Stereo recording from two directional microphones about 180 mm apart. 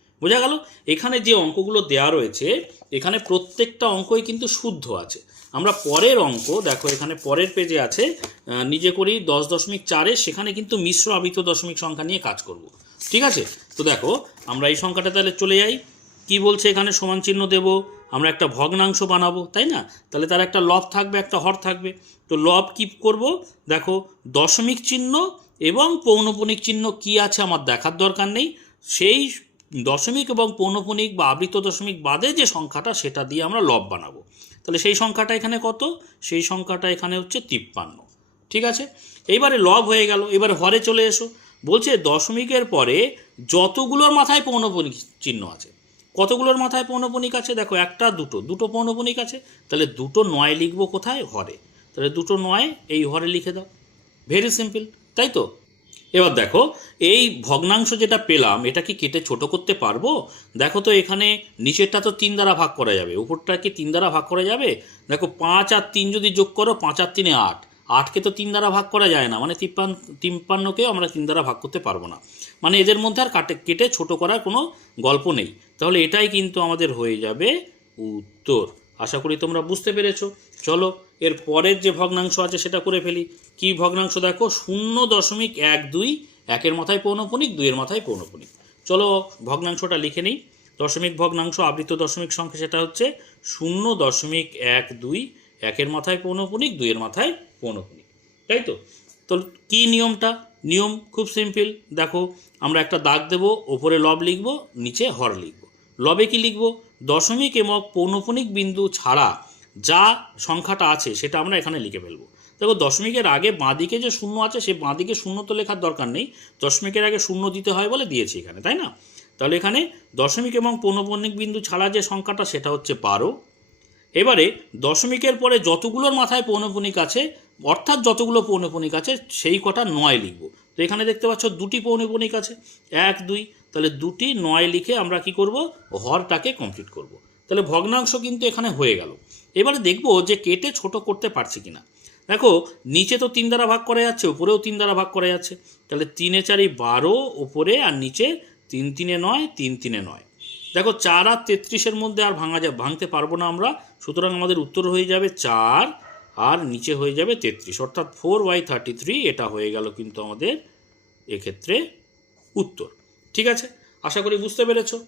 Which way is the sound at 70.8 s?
35° left (ahead or behind).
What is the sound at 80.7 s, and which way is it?
A man's voice, 30° left (ahead or behind).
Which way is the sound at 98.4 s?
50° left (ahead or behind).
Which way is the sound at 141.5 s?
35° left (ahead or behind).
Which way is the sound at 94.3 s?
40° left (ahead or behind).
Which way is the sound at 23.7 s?
35° left (ahead or behind).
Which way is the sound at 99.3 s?
35° left (ahead or behind).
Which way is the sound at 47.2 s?
40° left (ahead or behind).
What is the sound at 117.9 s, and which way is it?
Speech, 30° left (ahead or behind).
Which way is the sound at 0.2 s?
35° left (ahead or behind).